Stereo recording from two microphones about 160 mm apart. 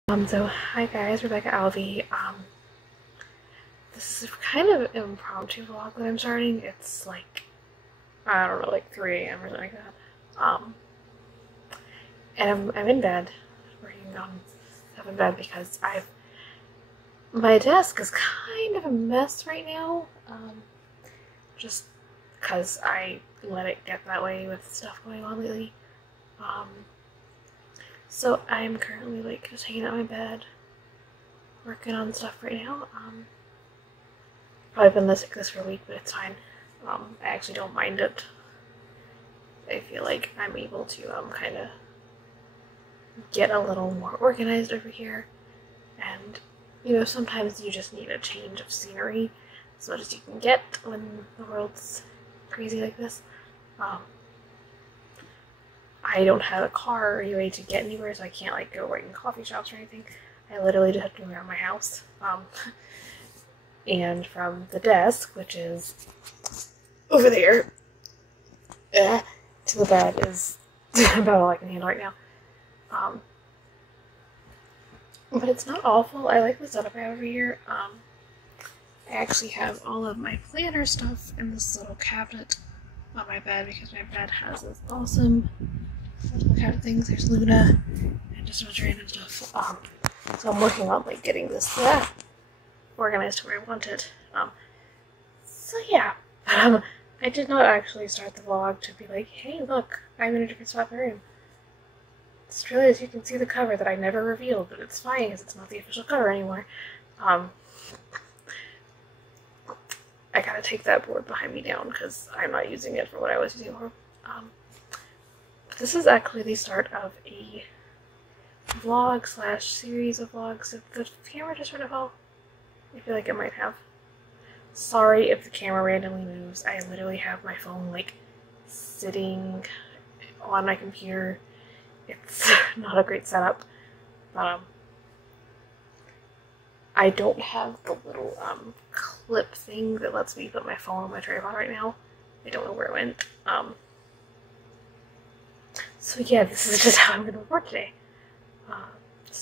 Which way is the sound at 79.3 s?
5° right (ahead or behind).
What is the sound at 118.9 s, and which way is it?
Speech, centre (ahead or behind).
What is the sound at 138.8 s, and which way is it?
Speech, 10° right (ahead or behind).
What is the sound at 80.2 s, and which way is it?
A woman's voice, 15° left (ahead or behind).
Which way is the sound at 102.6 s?
5° right (ahead or behind).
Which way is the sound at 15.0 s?
5° right (ahead or behind).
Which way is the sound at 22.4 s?
10° right (ahead or behind).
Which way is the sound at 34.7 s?
5° right (ahead or behind).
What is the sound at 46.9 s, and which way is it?
Speech, 10° right (ahead or behind).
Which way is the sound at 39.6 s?
5° right (ahead or behind).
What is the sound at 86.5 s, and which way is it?
A woman's voice, 50° left (ahead or behind).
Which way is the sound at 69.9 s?
Centre (ahead or behind).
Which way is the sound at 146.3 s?
10° right (ahead or behind).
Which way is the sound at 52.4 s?
10° right (ahead or behind).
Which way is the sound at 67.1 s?
55° right (ahead or behind).